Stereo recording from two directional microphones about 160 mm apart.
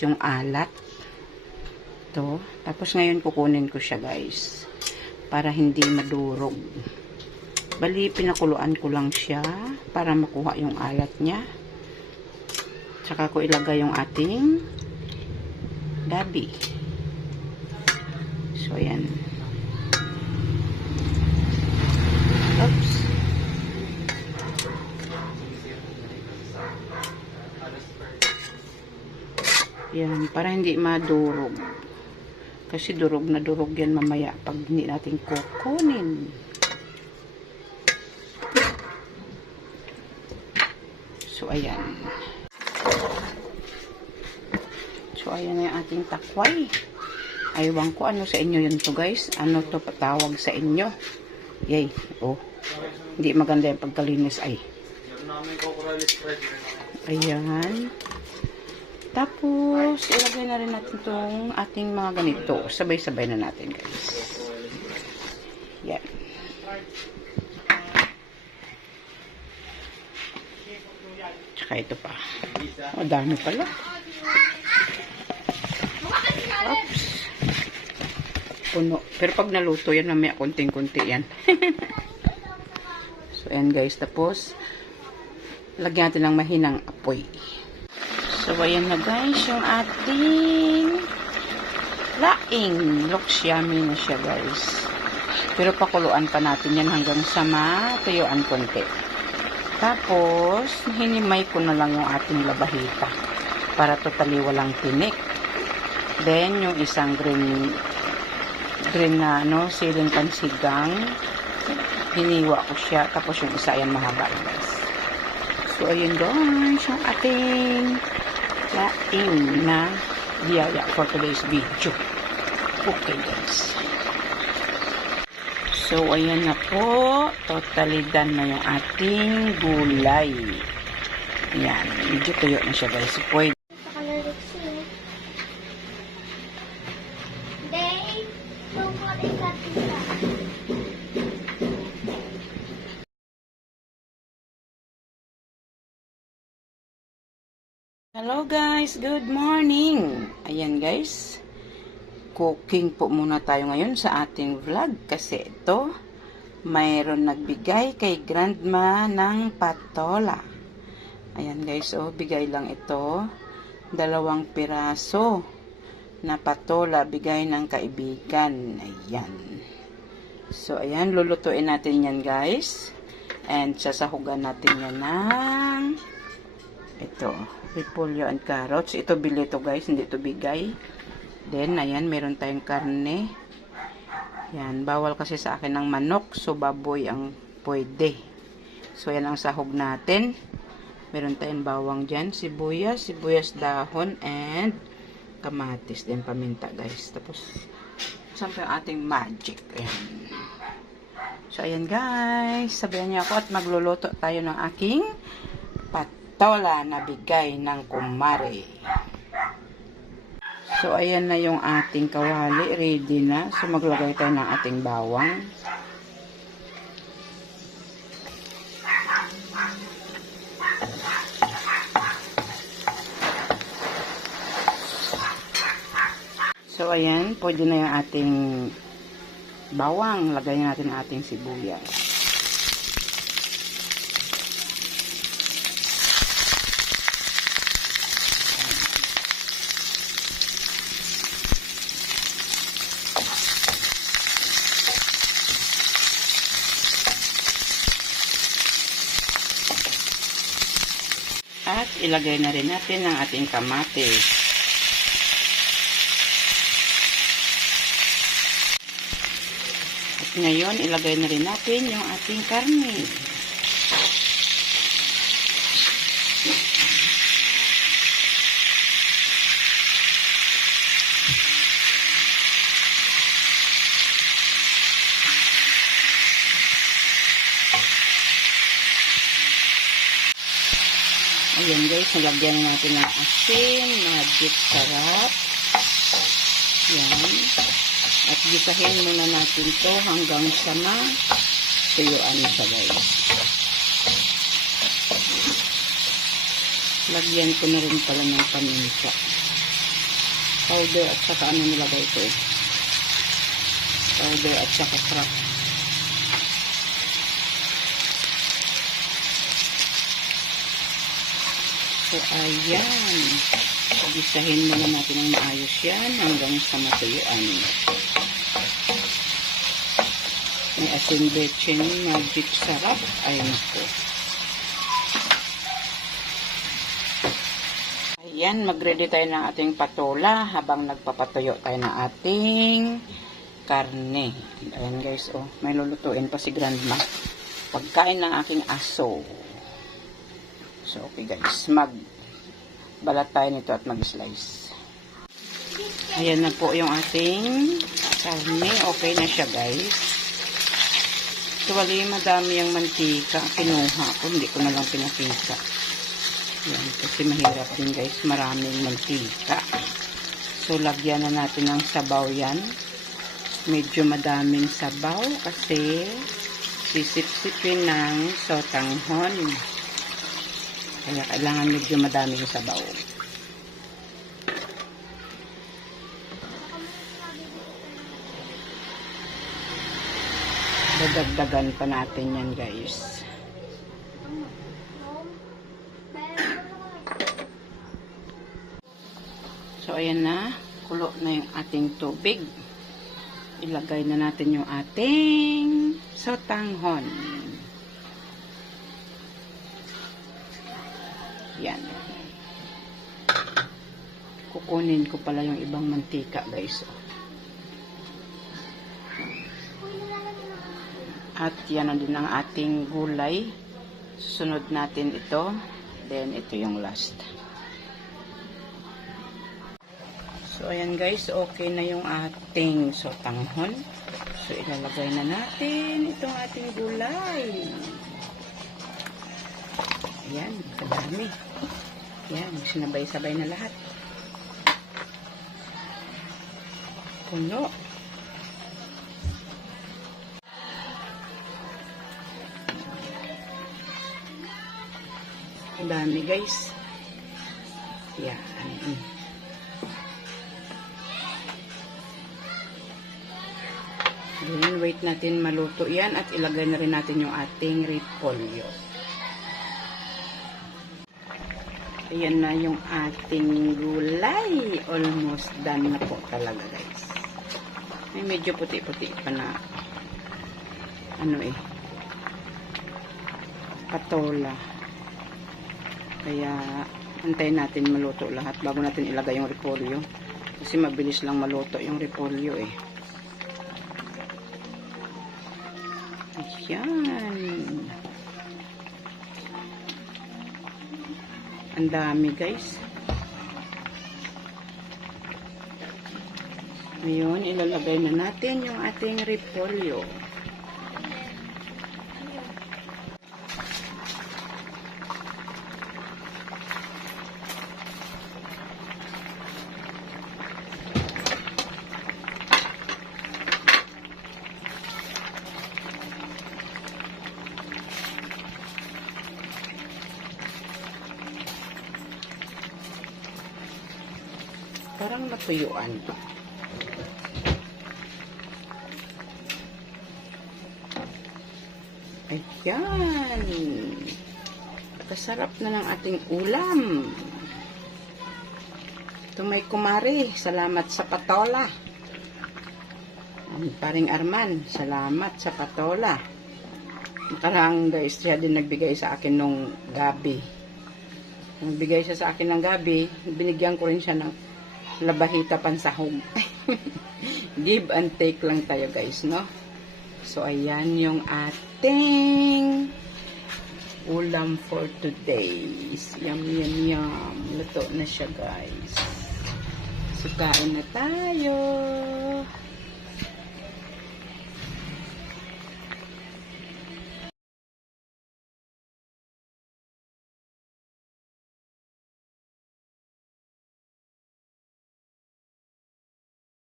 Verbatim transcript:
yung alat. To. Tapos ngayon kukunin ko siya guys. Para hindi madurog. Bali, pinakuluan ko lang siya para makuha yung alat niya. Tsaka ko ilagay yung ating gabi. So, ayan. Oops. Yan, para hindi madurog. Kasi durog na durog yan mamaya pag hindi natin kukunin. So, ayan. So, ayan na yung ating takway. Aywan ko ano sa inyo yun to guys. Ano to patawag sa inyo. Yay. Oh. Hindi maganda yung pagkalinis ay. Ayan. Tapos, ilagay na rin natin itong ating mga ganito. Sabay-sabay na natin, guys. Yan. Tsaka ito pa. O, dami pala. Oops. Puno. Pero pag naluto yan, mamaya konting-kunti yan. So, yan guys. Tapos, lagyan natin ng mahinang apoy. So, ayan na guys, yung ating laing. Looks yummy na siya guys. Pero pakuluan pa natin yan hanggang sa matuyuan konti. Tapos, hinimay ko na lang yung ating labahita para totally walang tinik. Then, yung isang green green na ano, siling pansigang. Hiniwa ko siya. Tapos, yung isa yan mahaba guys. So, ayun guys, yung ating laing na biyaya for today's video. Okay guys. So, ayan na po. Totally done na yung ating gulay. Ayan. Medyo tuyo na siya guys. Pwede. Hello guys, good morning. Ayan guys, cooking po muna tayo ngayon sa ating vlog kasi ito, mayroon nagbigay kay grandma ng patola. Ayan guys, oh, bigay lang ito, dalawang piraso. na patola, bigay ng kaibigan. Ayan. So, ayan, lulutuin natin yan, guys. And, sasahugan natin yan ng ito, repolyo and carrots. Ito, bili ito, guys. Hindi ito bigay. Then, ayan, meron tayong karne. Yan, bawal kasi sa akin ng manok. So, baboy ang pwede. So, yan ang sahog natin. Meron tayong bawang dyan, sibuyas, sibuyas dahon, and kamatis. Then, paminta, guys. Tapos, saan pa yung ating magic? Ayan. So, ayan, guys. Sabihan niyo ako at magluluto tayo ng aking patola na bigay ng kumare. So, ayan na yung ating kawali. Ready na. So, maglagay tayo ng ating bawang. So, ayan, pwede na yung ating bawang. Lagay natin ang ating sibuyas. At ilagay na rin natin ang ating kamatis. Ngayon, ilagay na rin natin yung ating karne. Ayan guys, nalagyan natin ng asin, magic sarap. Yan. At gisahin muna natin to hanggang sa matuyuan siya guys. Lagyan ko na rin pala ng paminta. Powder at saka ano nilagay ko eh. Powder at saka crack. So, ayan. Gisahin muna natin ng maayos yan hanggang sa matuyuan. May asin bechin na beef sarap. Ayan po. Ayan, mag-ready tayo ng ating patola habang nagpapatuyo tayo ng ating karne. Ayan guys, oh, may lulutuin pa si Grandma. Pagkain ng aking aso. So, okay guys, magbalat tayo nito at mag-slice. Ayan na po yung ating karne. Okay na siya guys. Actually, madami yung mantika. Kinuha ko, hindi ko na lang pinakita. Ayan, kasi mahirap din guys, maraming mantika. So, lagyan na natin ng sabaw yan. Medyo madaming sabaw kasi sisip-sipin ng sotanghon. Kaya kailangan medyo madaming sabaw. Dadagdagan pa natin yan guys. So ayan na, kulo na yung ating tubig. Ilagay na natin yung ating sotanghon. Yan. Kukunin ko pala yung ibang mantika, guys. At yan na din ang ating gulay. Susunod natin ito. Then, ito yung last. So, ayan guys, okay na yung ating sotanghon. So, ilalagay na natin itong ating gulay. Ayan, kadami. Ayan, sinabay-sabay na lahat. Puno. Kadami guys. Ayan. Then, wait natin maluto yan at ilagay na rin natin yung ating repolyo. Ayan na yung ating gulay. Almost done na po talaga guys. May medyo puti-puti pa na ano eh patola. Kaya antayin natin maluto lahat bago natin ilagay yung repolyo. Kasi mabilis lang maluto yung repolyo eh. Ayan. Ang dami guys. Ngayon, ilalagay na natin yung ating repolyo. Parang matuyuan. Ayan. Kasarap na ng ating ulam. Ito may kumari. Salamat sa patola. Paring Arman. Salamat sa patola. Makarang guys, siya din nagbigay sa akin nung gabi. Nagbigay siya sa akin ng gabi. Binigyan ko rin siya ng labahita pansahog. Give and take lang tayo guys, no? So, ayan yung ating ulam for today. Yum, yum, yum. Luto na siya guys. So, kain na tayo.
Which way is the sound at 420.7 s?
15° left (ahead or behind).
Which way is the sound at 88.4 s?
Centre (ahead or behind).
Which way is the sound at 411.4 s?
5° left (ahead or behind).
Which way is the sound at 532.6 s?
20° right (ahead or behind).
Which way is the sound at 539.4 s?
20° right (ahead or behind).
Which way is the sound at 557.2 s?
25° right (ahead or behind).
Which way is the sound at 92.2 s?
Centre (ahead or behind).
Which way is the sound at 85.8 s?
20° left (ahead or behind).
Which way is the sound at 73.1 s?
Centre (ahead or behind).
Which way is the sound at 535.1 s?
20° right (ahead or behind).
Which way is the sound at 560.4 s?
25° right (ahead or behind).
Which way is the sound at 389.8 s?
Centre (ahead or behind).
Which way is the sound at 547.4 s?
25° right (ahead or behind).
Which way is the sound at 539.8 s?
20° right (ahead or behind).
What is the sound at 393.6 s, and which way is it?
Speech, centre (ahead or behind).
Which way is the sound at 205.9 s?
25° left (ahead or behind).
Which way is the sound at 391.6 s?
Centre (ahead or behind).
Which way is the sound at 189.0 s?
Centre (ahead or behind).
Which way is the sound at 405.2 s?
Centre (ahead or behind).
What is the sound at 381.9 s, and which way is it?
Speech, centre (ahead or behind).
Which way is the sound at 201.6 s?
10° left (ahead or behind).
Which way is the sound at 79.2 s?
Centre (ahead or behind).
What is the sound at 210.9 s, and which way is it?
A man's voice, 20° left (ahead or behind).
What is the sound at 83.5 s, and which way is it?
Speech, 25° left (ahead or behind).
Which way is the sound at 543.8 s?
25° right (ahead or behind).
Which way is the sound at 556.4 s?
20° right (ahead or behind).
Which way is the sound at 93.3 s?
Centre (ahead or behind).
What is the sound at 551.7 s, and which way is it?
Speech, 20° right (ahead or behind).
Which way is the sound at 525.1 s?
25° right (ahead or behind).